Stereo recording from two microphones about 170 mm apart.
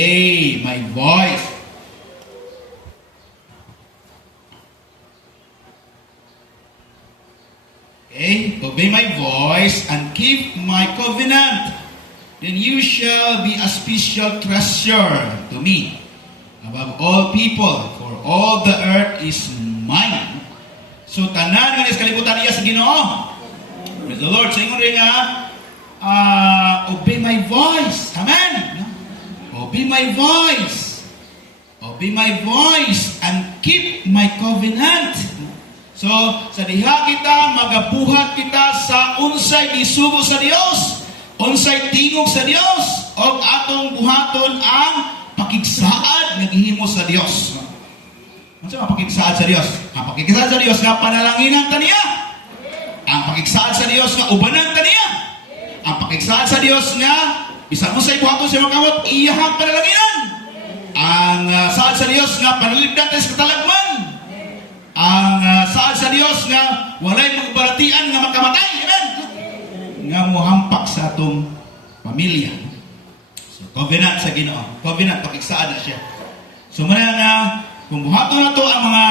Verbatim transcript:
Hey, my voice. Okay, obey my voice and keep my covenant. Then you shall be a special treasure to me above all people, for all the earth is mine. So tanan nga sa kalibutan niya sa Ginoo. Praise the Lord. Sa ingon rin nga, uh, obey my voice. Amen. Obey my voice. Obey my voice and keep my covenant. So, sa diha kita, magabuhat kita sa unsay gisugo sa Dios, unsay tingog sa Dios, o atong buhaton ang pakigsaad nga gihimo sa Dios. Ano sa pakigsaad sa Dios? Ang pakigsaad sa Dios nga panalanginan ta niya. Ang pakigsaad sa Dios nga ubanan ta niya. Ang pakigsaad sa Dios nga bisan mo sa ibuhaton sa mga kamot, iyahang panalanginan. Ang uh, saad sa Dios nga panalipdan tayo sa katalagman. Ang uh, saad sa Dios nga walay magbaratian nga makamatay. Amen? Nga muhampak sa atong pamilya. So, covenant sa Ginoo. Covenant, pakigsaad na siya. So, muna nga, kung buhaton na to ang mga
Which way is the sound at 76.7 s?
60° left (ahead or behind).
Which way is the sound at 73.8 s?
65° left (ahead or behind).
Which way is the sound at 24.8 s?
65° left (ahead or behind).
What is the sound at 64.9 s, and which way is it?
Speech, 65° left (ahead or behind).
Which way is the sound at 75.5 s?
60° left (ahead or behind).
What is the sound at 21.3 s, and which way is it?
A man's voice, 65° left (ahead or behind).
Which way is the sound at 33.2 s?
65° left (ahead or behind).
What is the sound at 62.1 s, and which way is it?
Speech, 65° left (ahead or behind).